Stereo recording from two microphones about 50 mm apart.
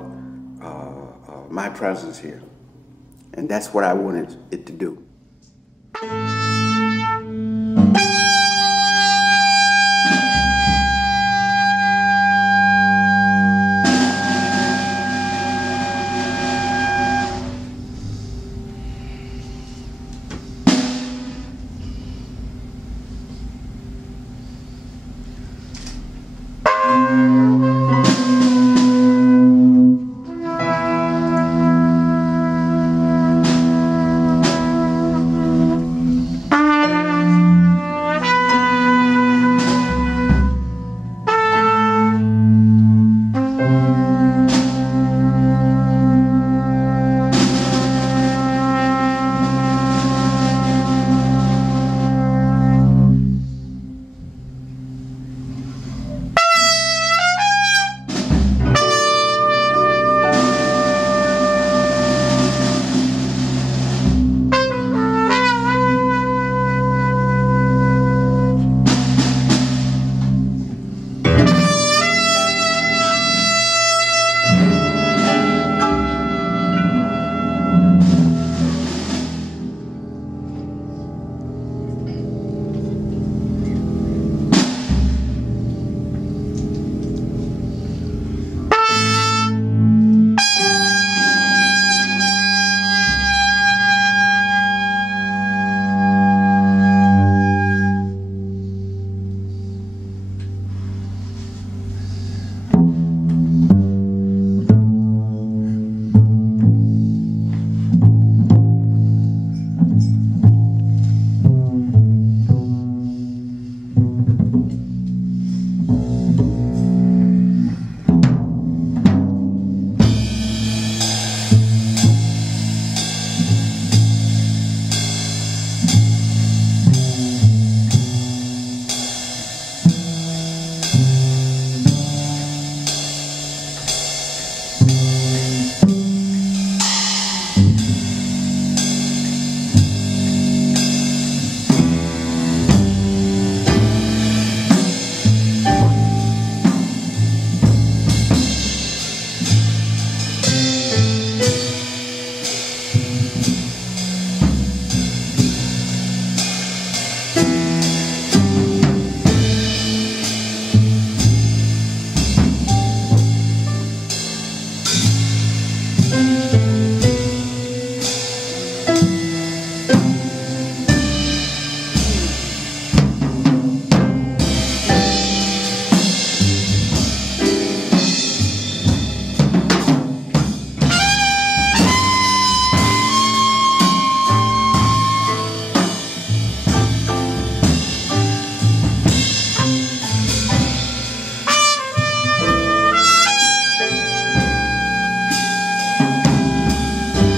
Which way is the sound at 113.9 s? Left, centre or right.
Centre.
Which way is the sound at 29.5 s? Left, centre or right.
Centre.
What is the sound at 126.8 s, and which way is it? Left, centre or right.
Music, centre.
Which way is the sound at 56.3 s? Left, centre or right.
Centre.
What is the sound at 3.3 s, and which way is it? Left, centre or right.
Speech, centre.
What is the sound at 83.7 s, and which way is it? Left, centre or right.
Music, centre.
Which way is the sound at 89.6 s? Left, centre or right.
Left.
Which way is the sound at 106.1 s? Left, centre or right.
Centre.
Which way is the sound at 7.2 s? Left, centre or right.
Left.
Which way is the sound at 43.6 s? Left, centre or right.
Centre.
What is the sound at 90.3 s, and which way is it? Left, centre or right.
Music, centre.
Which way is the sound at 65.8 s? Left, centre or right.
Centre.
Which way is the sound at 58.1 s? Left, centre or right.
Centre.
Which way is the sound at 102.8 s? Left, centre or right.
Centre.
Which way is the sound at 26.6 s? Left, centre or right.
Centre.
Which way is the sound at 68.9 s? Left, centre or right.
Centre.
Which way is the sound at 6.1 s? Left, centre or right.
Centre.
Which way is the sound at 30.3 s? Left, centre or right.
Centre.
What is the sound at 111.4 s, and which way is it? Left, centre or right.
Music, centre.